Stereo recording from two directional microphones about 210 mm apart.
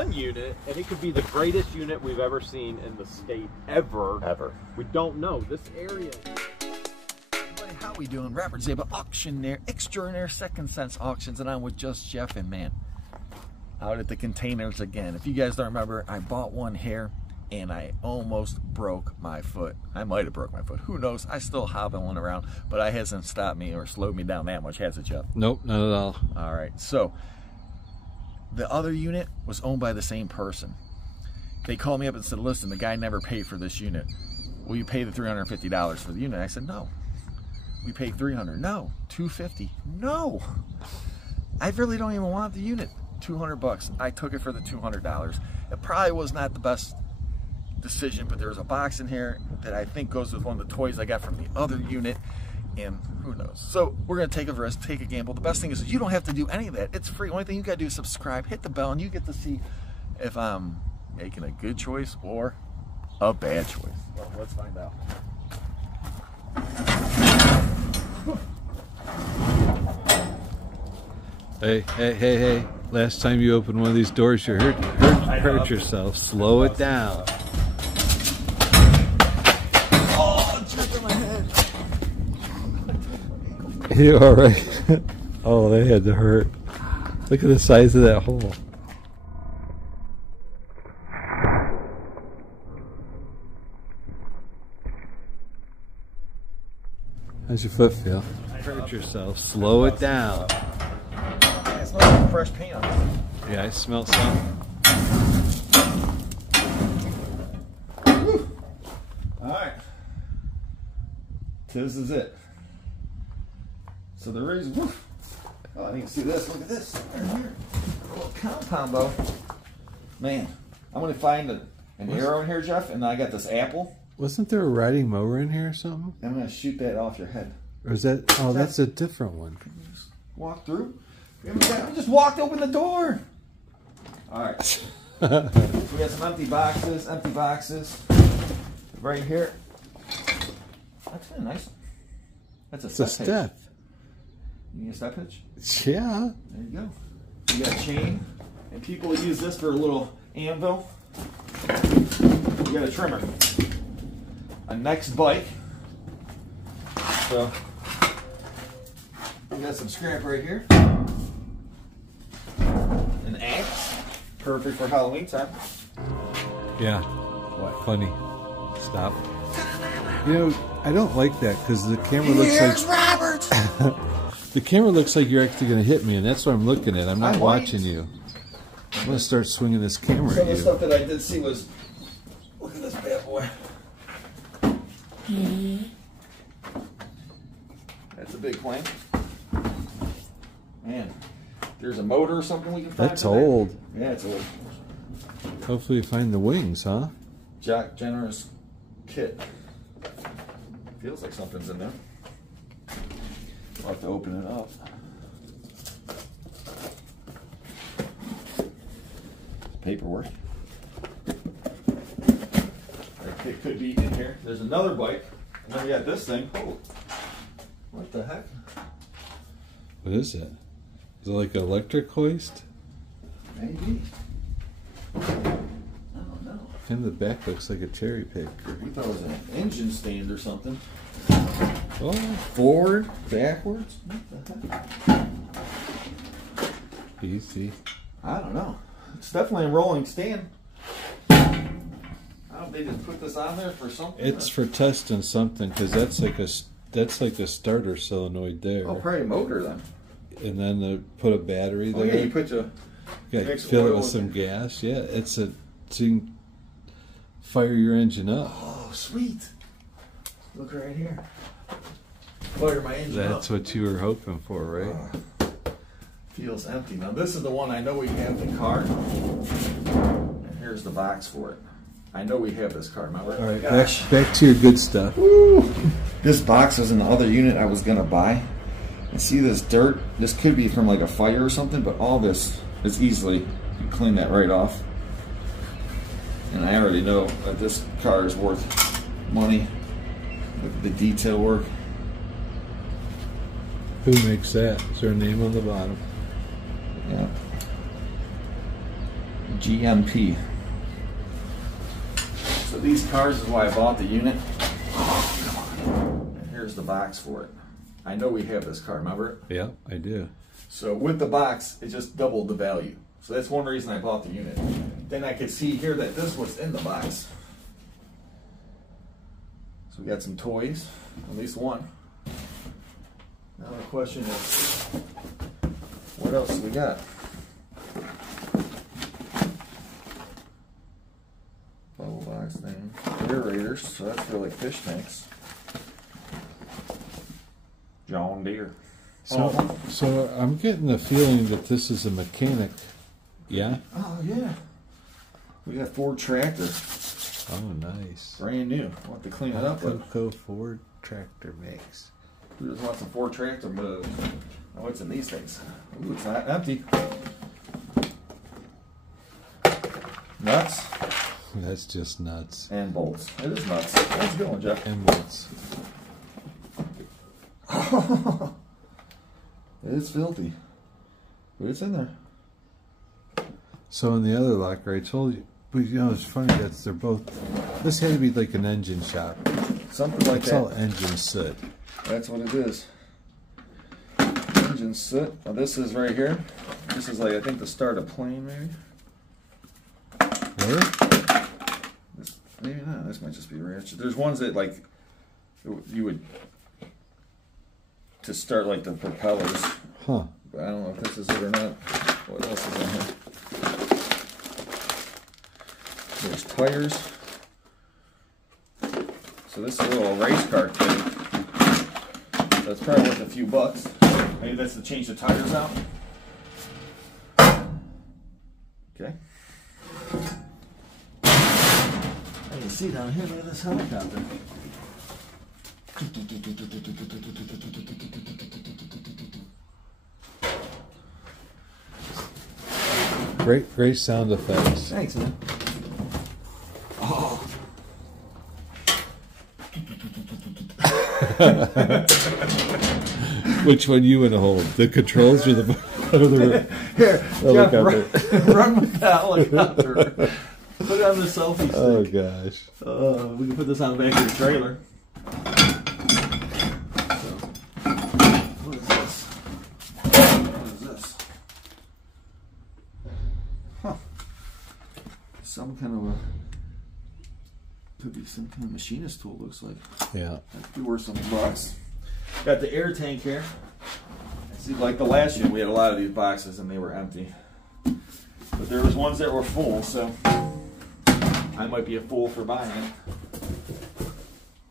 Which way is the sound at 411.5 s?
5° right (ahead or behind).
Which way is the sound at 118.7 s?
15° right (ahead or behind).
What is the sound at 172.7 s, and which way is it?
Child singing, centre (ahead or behind).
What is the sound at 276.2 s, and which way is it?
Speech, 40° right (ahead or behind).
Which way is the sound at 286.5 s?
30° right (ahead or behind).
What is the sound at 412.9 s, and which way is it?
Speech, centre (ahead or behind).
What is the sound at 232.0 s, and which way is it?
Speech, 25° right (ahead or behind).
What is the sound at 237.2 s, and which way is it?
Speech, 25° right (ahead or behind).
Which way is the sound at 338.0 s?
15° right (ahead or behind).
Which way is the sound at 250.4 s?
30° right (ahead or behind).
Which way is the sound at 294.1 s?
10° right (ahead or behind).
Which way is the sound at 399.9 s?
15° right (ahead or behind).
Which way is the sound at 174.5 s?
25° right (ahead or behind).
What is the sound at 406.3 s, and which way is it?
Speech, centre (ahead or behind).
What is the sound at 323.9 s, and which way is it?
Speech, 15° right (ahead or behind).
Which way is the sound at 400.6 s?
5° right (ahead or behind).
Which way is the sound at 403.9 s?
Centre (ahead or behind).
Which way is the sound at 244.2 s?
35° right (ahead or behind).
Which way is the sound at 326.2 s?
15° right (ahead or behind).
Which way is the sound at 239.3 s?
10° right (ahead or behind).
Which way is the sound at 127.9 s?
15° right (ahead or behind).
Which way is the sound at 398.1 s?
Centre (ahead or behind).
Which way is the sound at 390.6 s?
Centre (ahead or behind).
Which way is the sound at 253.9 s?
30° right (ahead or behind).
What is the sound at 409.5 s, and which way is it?
Speech, centre (ahead or behind).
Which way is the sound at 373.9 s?
15° right (ahead or behind).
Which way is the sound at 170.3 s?
15° right (ahead or behind).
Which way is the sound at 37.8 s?
5° right (ahead or behind).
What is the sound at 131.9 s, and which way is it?
Speech, 5° right (ahead or behind).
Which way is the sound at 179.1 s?
20° right (ahead or behind).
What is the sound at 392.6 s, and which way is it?
Speech, centre (ahead or behind).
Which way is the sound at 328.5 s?
10° right (ahead or behind).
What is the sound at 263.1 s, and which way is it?
Speech, 5° right (ahead or behind).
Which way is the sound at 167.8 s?
10° right (ahead or behind).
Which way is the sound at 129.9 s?
5° right (ahead or behind).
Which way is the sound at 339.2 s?
15° right (ahead or behind).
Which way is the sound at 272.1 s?
20° right (ahead or behind).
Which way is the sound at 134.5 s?
30° right (ahead or behind).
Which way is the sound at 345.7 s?
30° right (ahead or behind).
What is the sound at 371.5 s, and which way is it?
Speech, 30° right (ahead or behind).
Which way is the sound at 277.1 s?
40° right (ahead or behind).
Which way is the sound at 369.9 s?
25° right (ahead or behind).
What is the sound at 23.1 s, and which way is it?
Speech, centre (ahead or behind).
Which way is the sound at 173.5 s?
15° right (ahead or behind).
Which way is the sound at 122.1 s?
20° right (ahead or behind).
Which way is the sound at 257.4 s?
25° right (ahead or behind).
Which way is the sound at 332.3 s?
5° right (ahead or behind).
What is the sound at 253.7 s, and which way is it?
Speech, 30° right (ahead or behind).